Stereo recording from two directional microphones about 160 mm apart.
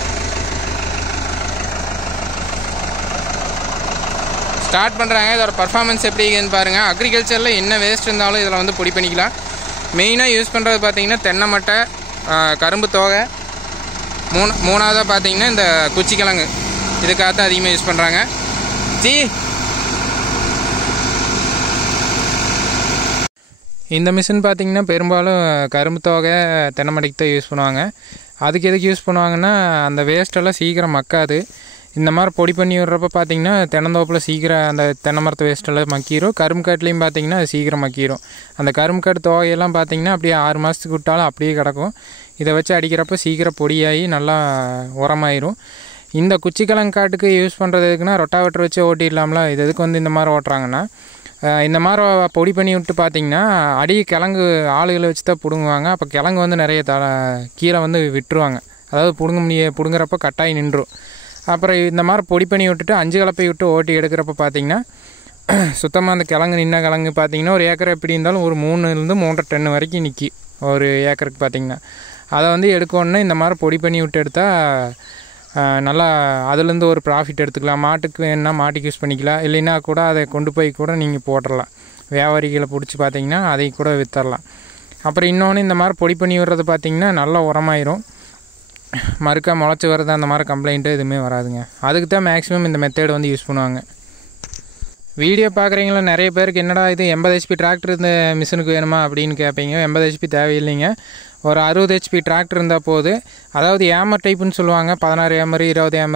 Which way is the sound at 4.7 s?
5° left (ahead or behind).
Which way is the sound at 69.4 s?
20° right (ahead or behind).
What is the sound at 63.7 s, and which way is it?
Speech, 25° right (ahead or behind).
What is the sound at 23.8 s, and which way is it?
Speech, 20° right (ahead or behind).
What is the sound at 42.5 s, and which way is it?
Speech, 25° right (ahead or behind).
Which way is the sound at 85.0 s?
25° right (ahead or behind).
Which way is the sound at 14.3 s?
5° left (ahead or behind).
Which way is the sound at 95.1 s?
30° right (ahead or behind).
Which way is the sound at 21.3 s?
65° left (ahead or behind).